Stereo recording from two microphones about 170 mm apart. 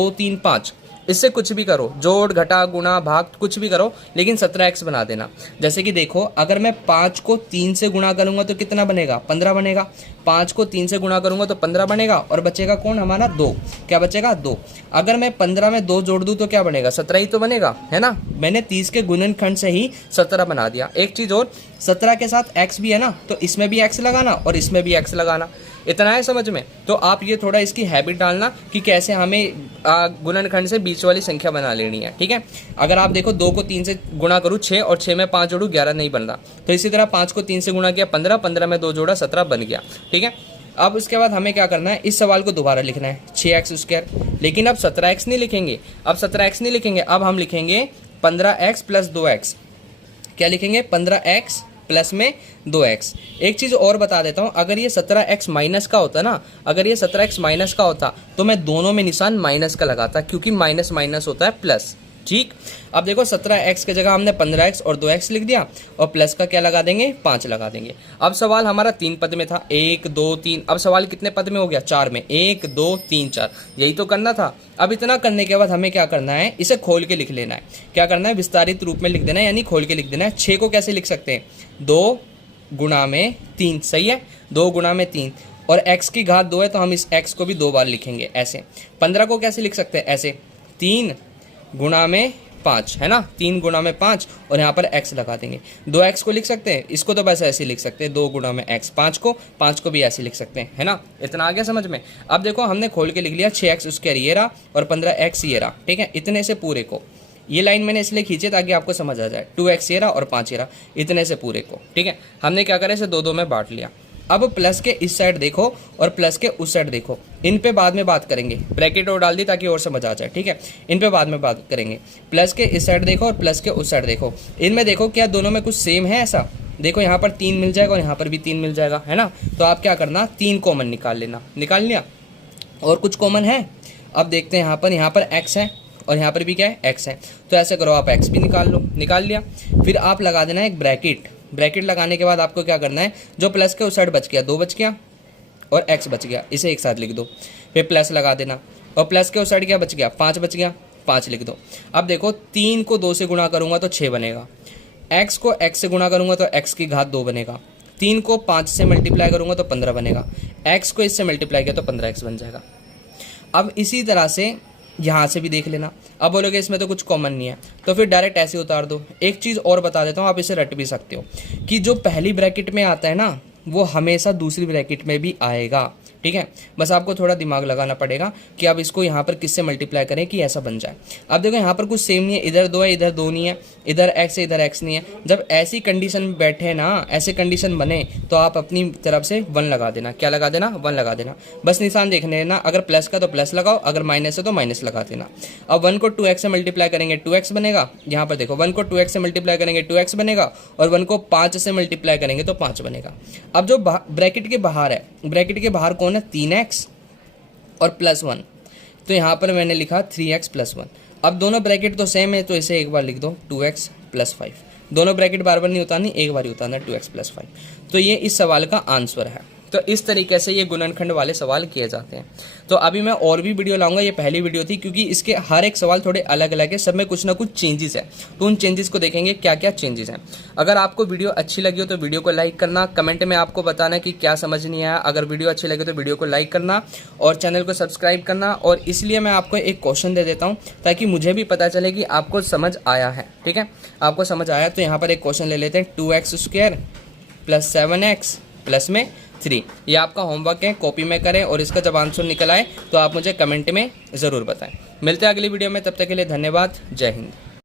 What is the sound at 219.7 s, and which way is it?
Speech, 30° left (ahead or behind).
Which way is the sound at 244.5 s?
40° left (ahead or behind).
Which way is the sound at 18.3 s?
45° left (ahead or behind).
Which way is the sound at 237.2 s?
40° left (ahead or behind).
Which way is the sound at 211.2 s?
50° left (ahead or behind).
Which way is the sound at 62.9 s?
40° left (ahead or behind).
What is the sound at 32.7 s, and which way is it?
Speech, 45° left (ahead or behind).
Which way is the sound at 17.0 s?
25° left (ahead or behind).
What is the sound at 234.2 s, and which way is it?
Speech, 25° left (ahead or behind).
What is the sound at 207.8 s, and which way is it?
Speech, 50° left (ahead or behind).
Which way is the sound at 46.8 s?
35° left (ahead or behind).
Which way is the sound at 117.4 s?
45° left (ahead or behind).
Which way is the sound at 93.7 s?
45° left (ahead or behind).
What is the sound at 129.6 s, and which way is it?
A man's voice, 50° left (ahead or behind).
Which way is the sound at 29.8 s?
30° left (ahead or behind).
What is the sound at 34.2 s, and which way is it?
A man's voice, 30° left (ahead or behind).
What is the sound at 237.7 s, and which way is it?
Speech, 20° left (ahead or behind).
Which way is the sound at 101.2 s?
20° left (ahead or behind).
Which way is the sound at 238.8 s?
40° left (ahead or behind).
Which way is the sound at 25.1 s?
25° left (ahead or behind).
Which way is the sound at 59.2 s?
25° left (ahead or behind).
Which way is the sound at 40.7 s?
40° left (ahead or behind).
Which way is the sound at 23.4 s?
45° left (ahead or behind).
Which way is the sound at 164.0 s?
40° left (ahead or behind).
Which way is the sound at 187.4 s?
45° left (ahead or behind).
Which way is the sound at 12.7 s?
65° left (ahead or behind).